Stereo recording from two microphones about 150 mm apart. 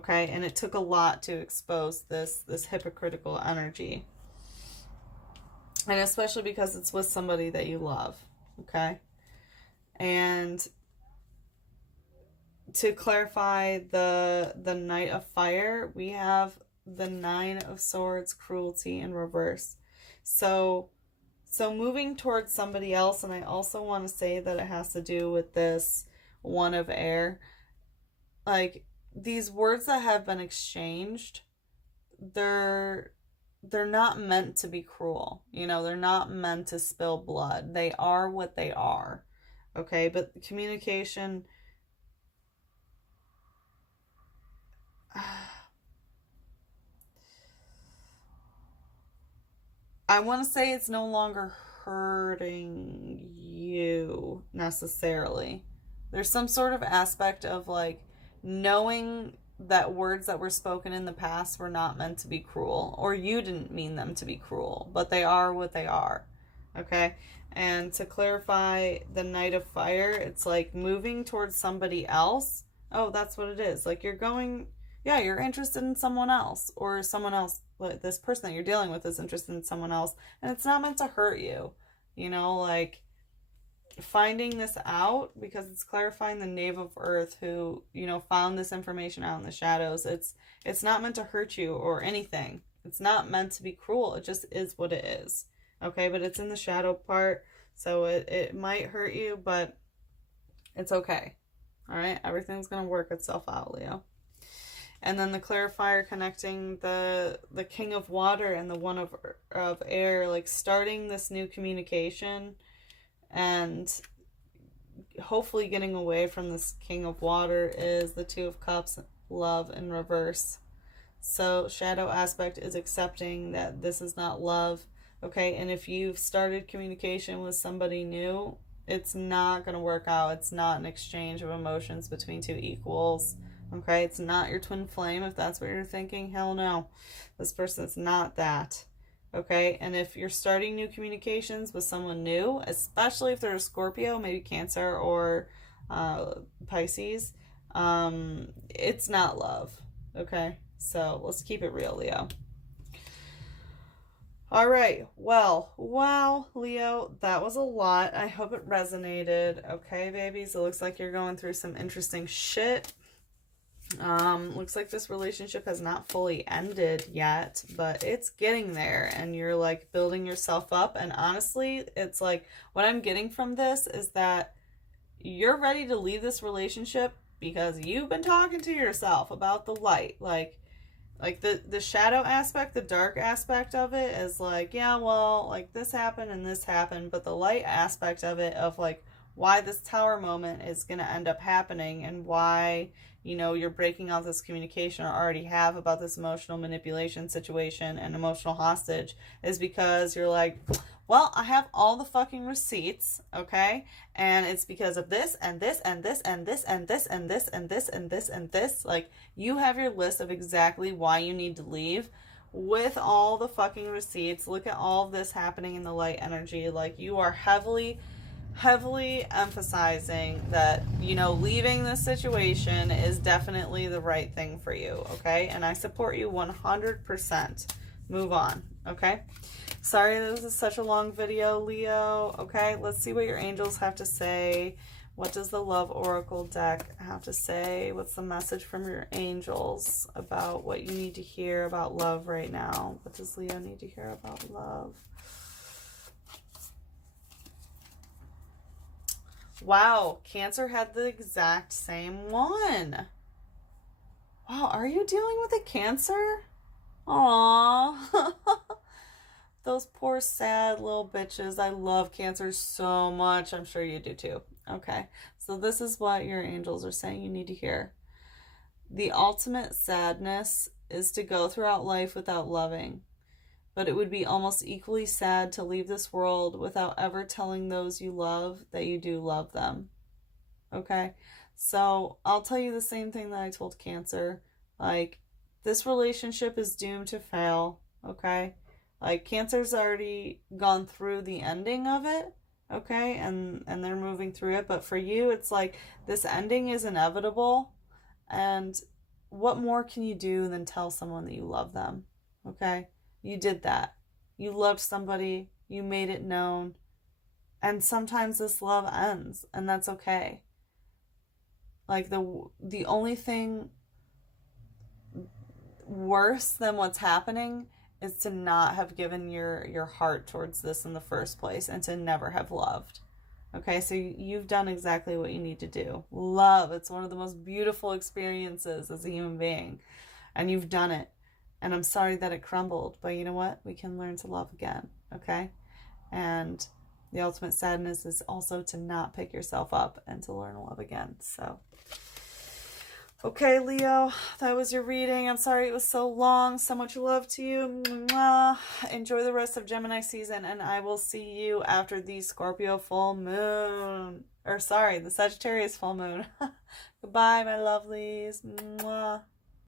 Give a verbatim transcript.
Okay, and it took a lot to expose this, this hypocritical energy. And especially because it's with somebody that you love, okay? And to clarify the, the Knight of Fire, we have the Nine of Swords, cruelty in reverse. So, so moving towards somebody else, and I also want to say that it has to do with this One of Air. Like, these words that have been exchanged, they're... they're not meant to be cruel. You know, they're not meant to spill blood. They are what they are. Okay, but communication... I want to say it's no longer hurting you necessarily. There's some sort of aspect of like knowing that words that were spoken in the past were not meant to be cruel, or you didn't mean them to be cruel, but they are what they are. Okay? And to clarify the Knight of Fire, it's like moving towards somebody else. Oh, that's what it is. Like you're going, yeah, you're interested in someone else, or someone else, like this person that you're dealing with is interested in someone else, and it's not meant to hurt you. You know, like finding this out, because it's clarifying the Knave of Earth who, you know, found this information out in the shadows. It's it's not meant to hurt you or anything. It's not meant to be cruel. It just is what it is. Okay, but it's in the shadow part, so it, it might hurt you, but it's okay. All right, everything's going to work itself out, Leo. And then the clarifier connecting the the King of Water and the One of, of Air, like starting this new communication and hopefully getting away from this King of Water is the Two of Cups, love in reverse. So shadow aspect is accepting that this is not love. Okay, and if you've started communication with somebody new, it's not going to work out. It's not an exchange of emotions between two equals. Okay, it's not your twin flame if that's what you're thinking. Hell no. This person's not that. Okay, and if you're starting new communications with someone new, especially if they're a Scorpio, maybe Cancer or uh, Pisces, um, it's not love. Okay, so let's keep it real, Leo. All right, well, wow, Leo, that was a lot. I hope it resonated. Okay, babies, it looks like you're going through some interesting shit. Um, looks like this relationship has not fully ended yet, but it's getting there, and you're like building yourself up. And honestly, it's like what I'm getting from this is that you're ready to leave this relationship because you've been talking to yourself about the light. Like, like the, the shadow aspect, the dark aspect of it is like, yeah, well, like this happened and this happened, but the light aspect of it of like why this tower moment is going to end up happening and why you know, you're breaking off this communication or already have about this emotional manipulation situation and emotional hostage, is because you're like, well, I have all the fucking receipts, okay? And it's because of this and this and this and this and this and this and this and this and this. Like, you have your list of exactly why you need to leave with all the fucking receipts. Look at all of this happening in the light energy. Like, you are heavily... heavily emphasizing that, you know, leaving this situation is definitely the right thing for you, okay? And I support you one hundred percent. Move on, okay? Sorry this is such a long video, Leo, okay? Let's see what your angels have to say. What does the Love Oracle deck have to say? What's the message from your angels about what you need to hear about love right now? What does Leo need to hear about love? Wow, Cancer had the exact same one. Wow, are you dealing with a Cancer? Aww. Those poor sad little bitches. I love Cancer so much. I'm sure you do too. Okay, so this is what your angels are saying you need to hear. The ultimate sadness is to go throughout life without loving. But it would be almost equally sad to leave this world without ever telling those you love that you do love them. Okay? So I'll tell you the same thing that I told Cancer. Like, this relationship is doomed to fail. Okay? Like, Cancer's already gone through the ending of it. Okay? And, and they're moving through it. But for you, it's like this ending is inevitable. And what more can you do than tell someone that you love them? Okay? You did that. You loved somebody. You made it known. And sometimes this love ends, and that's okay. Like, the the only thing worse than what's happening is to not have given your, your heart towards this in the first place and to never have loved. Okay, so you've done exactly what you need to do. Love. It's one of the most beautiful experiences as a human being. And you've done it. And I'm sorry that it crumbled, but you know what? We can learn to love again, okay? And the ultimate sadness is also to not pick yourself up and to learn to love again. So, okay, Leo, that was your reading. I'm sorry it was so long. So much love to you. Mwah. Enjoy the rest of Gemini season, and I will see you after the Scorpio full moon. Or sorry, the Sagittarius full moon. Goodbye, my lovelies. Mwah.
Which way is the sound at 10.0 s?
30° left (ahead or behind).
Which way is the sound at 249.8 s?
30° left (ahead or behind).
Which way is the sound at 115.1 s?
30° left (ahead or behind).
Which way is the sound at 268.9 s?
25° left (ahead or behind).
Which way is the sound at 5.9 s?
35° left (ahead or behind).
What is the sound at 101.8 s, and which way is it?
Speech, 25° left (ahead or behind).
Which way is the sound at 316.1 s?
25° left (ahead or behind).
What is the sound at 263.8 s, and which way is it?
Speech, 30° left (ahead or behind).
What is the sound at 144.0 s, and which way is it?
A woman's voice, 25° left (ahead or behind).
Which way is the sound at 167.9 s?
25° left (ahead or behind).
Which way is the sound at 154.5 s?
25° left (ahead or behind).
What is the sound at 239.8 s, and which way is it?
A woman's voice, 30° left (ahead or behind).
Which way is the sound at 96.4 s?
30° left (ahead or behind).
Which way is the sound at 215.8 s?
30° left (ahead or behind).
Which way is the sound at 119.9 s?
30° left (ahead or behind).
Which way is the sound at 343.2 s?
20° left (ahead or behind).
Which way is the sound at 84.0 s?
30° left (ahead or behind).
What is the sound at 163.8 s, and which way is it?
Speech, 25° left (ahead or behind).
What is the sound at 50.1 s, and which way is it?
Speech, 25° left (ahead or behind).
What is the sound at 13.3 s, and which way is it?
Speech, 30° left (ahead or behind).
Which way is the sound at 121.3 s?
30° left (ahead or behind).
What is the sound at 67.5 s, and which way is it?
Speech, 35° left (ahead or behind).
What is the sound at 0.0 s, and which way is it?
Speech, 30° left (ahead or behind).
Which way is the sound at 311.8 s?
30° left (ahead or behind).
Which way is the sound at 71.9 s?
25° left (ahead or behind).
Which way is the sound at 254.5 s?
30° left (ahead or behind).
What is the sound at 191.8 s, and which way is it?
Speech, 30° left (ahead or behind).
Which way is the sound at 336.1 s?
25° left (ahead or behind).